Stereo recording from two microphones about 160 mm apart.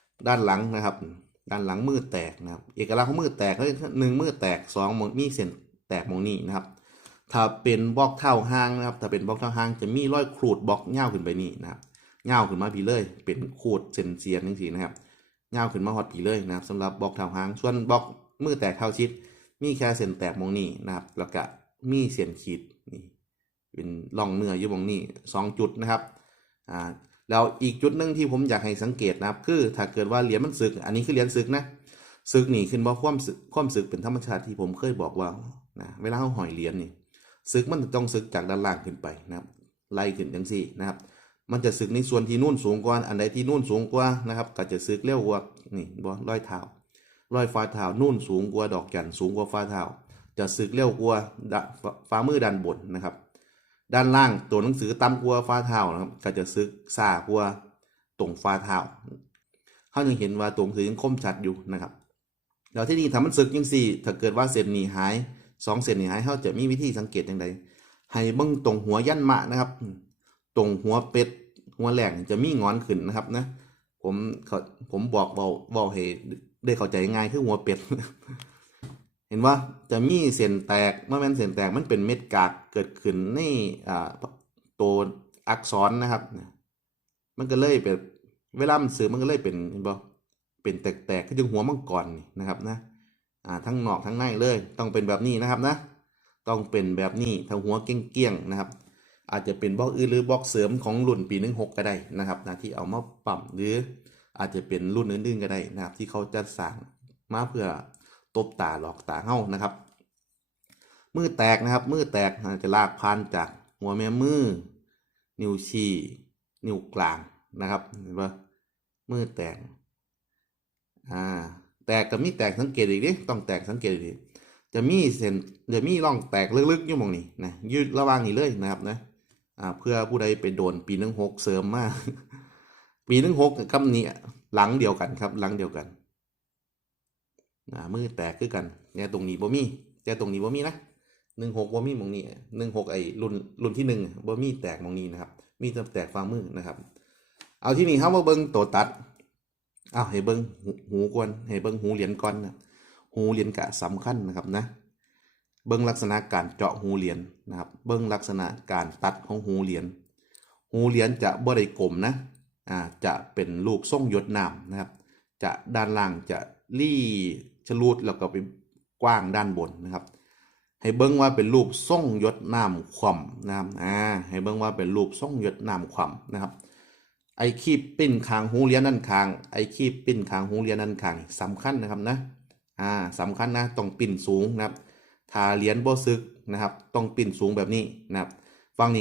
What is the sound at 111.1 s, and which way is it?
Speech, 15° right (ahead or behind).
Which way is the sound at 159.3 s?
5° right (ahead or behind).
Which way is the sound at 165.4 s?
15° right (ahead or behind).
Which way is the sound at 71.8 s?
20° right (ahead or behind).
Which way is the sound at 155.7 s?
15° right (ahead or behind).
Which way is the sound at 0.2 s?
15° right (ahead or behind).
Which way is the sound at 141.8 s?
15° right (ahead or behind).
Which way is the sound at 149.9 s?
15° right (ahead or behind).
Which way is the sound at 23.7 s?
10° right (ahead or behind).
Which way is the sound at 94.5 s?
15° right (ahead or behind).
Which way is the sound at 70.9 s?
15° right (ahead or behind).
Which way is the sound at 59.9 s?
15° right (ahead or behind).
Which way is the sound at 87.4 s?
15° right (ahead or behind).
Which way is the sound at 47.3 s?
15° right (ahead or behind).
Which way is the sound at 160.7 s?
10° right (ahead or behind).